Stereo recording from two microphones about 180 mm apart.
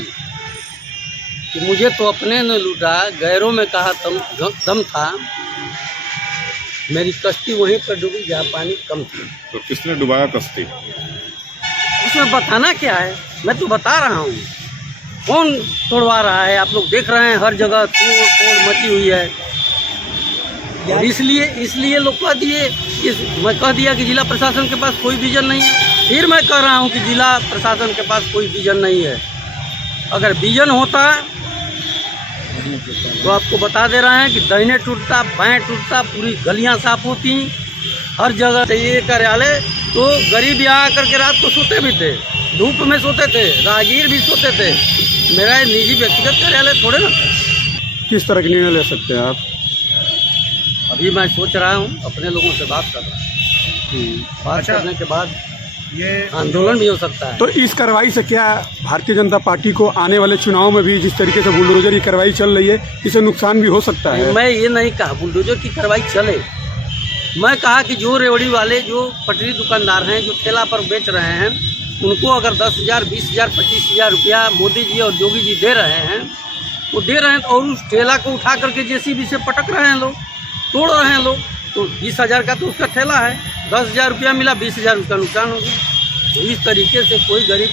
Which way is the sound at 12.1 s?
5° left (ahead or behind).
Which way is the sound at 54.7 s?
70° right (ahead or behind).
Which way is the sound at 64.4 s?
Centre (ahead or behind).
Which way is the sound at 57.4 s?
20° left (ahead or behind).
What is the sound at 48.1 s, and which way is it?
Speech, 25° left (ahead or behind).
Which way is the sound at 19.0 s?
Centre (ahead or behind).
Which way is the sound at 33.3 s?
5° left (ahead or behind).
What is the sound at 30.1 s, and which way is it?
Speech, centre (ahead or behind).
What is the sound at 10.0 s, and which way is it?
Speech, 25° right (ahead or behind).